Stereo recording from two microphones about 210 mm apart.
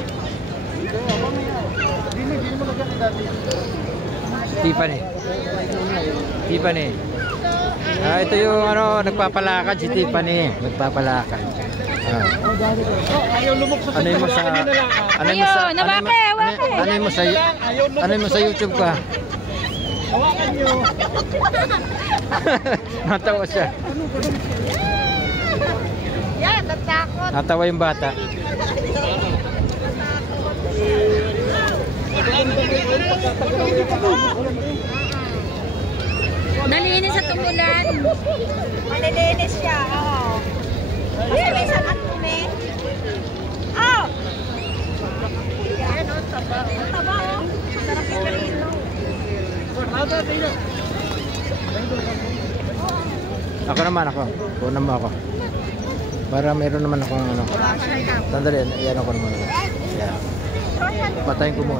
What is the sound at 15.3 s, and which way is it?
Speech, centre (ahead or behind).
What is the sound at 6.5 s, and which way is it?
Speech, 10° right (ahead or behind).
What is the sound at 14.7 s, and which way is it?
Speech, 50° right (ahead or behind).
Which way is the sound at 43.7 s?
5° left (ahead or behind).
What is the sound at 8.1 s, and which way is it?
Speech, 10° right (ahead or behind).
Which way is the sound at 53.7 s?
15° right (ahead or behind).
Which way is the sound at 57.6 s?
45° left (ahead or behind).